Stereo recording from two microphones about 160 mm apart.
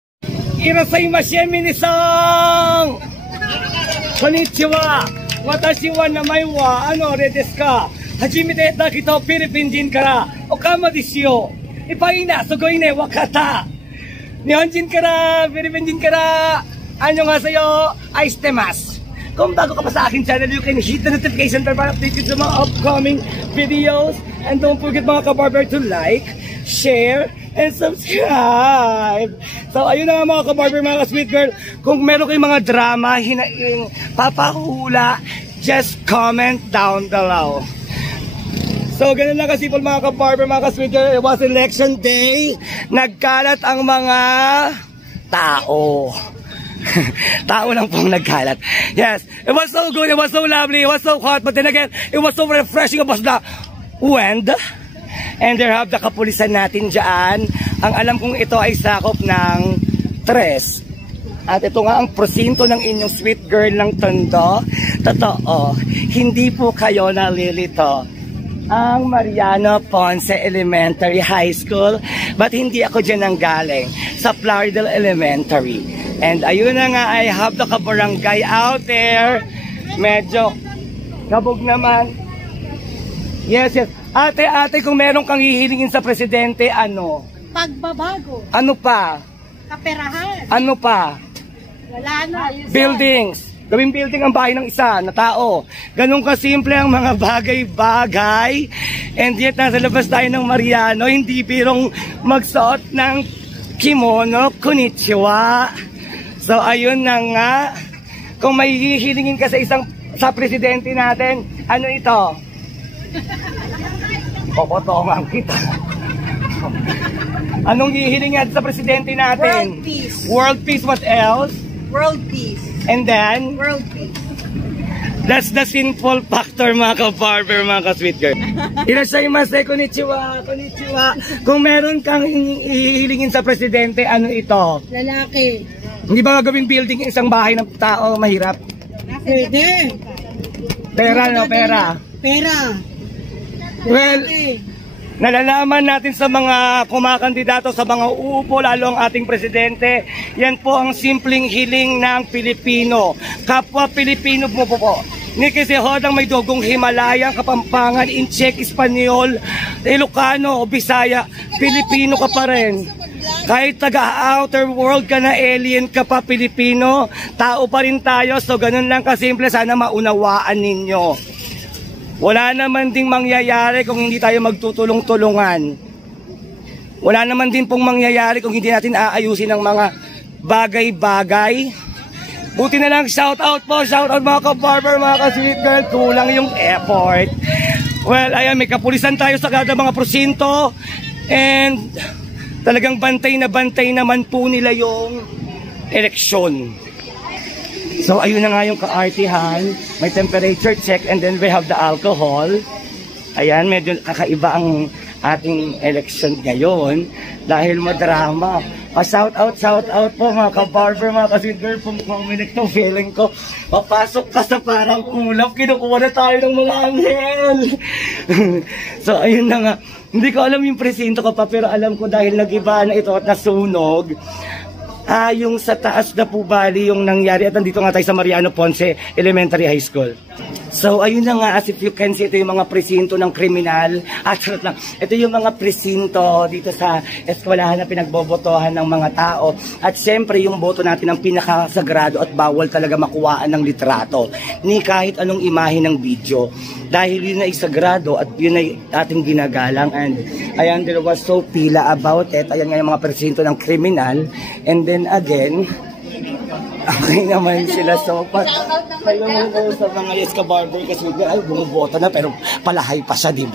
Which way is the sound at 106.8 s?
10° left (ahead or behind).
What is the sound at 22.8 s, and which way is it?
Speech, 5° right (ahead or behind).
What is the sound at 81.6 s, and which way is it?
Speech, 30° left (ahead or behind).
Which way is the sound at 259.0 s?
10° left (ahead or behind).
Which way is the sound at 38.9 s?
Centre (ahead or behind).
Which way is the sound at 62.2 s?
10° left (ahead or behind).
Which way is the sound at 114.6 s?
10° left (ahead or behind).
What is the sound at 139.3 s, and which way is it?
Speech, 20° right (ahead or behind).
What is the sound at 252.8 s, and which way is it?
A man's voice, 10° left (ahead or behind).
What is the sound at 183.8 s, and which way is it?
A man's voice, 10° left (ahead or behind).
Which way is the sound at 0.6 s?
10° right (ahead or behind).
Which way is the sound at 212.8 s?
30° left (ahead or behind).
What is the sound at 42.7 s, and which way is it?
Speech, 15° left (ahead or behind).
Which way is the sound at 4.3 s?
10° right (ahead or behind).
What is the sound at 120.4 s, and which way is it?
Speech, centre (ahead or behind).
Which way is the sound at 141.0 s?
15° left (ahead or behind).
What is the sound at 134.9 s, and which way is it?
Speech, 20° right (ahead or behind).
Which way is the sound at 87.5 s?
5° right (ahead or behind).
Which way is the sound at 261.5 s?
25° right (ahead or behind).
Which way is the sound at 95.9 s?
10° right (ahead or behind).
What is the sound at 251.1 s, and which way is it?
A man's voice, 15° left (ahead or behind).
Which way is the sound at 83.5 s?
20° left (ahead or behind).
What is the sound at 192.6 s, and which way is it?
Speech, centre (ahead or behind).